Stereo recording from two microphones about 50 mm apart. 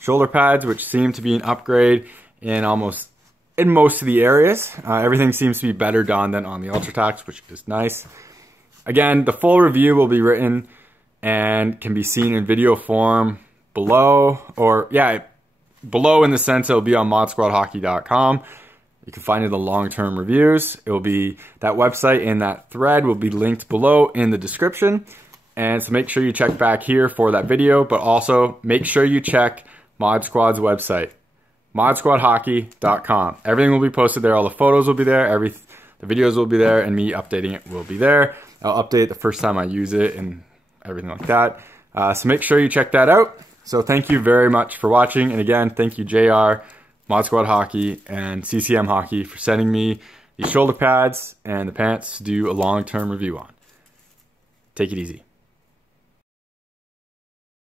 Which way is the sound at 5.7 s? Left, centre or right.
Right.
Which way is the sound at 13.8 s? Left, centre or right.
Right.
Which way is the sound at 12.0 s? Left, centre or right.
Right.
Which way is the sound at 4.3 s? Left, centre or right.
Right.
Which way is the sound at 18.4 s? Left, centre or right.
Right.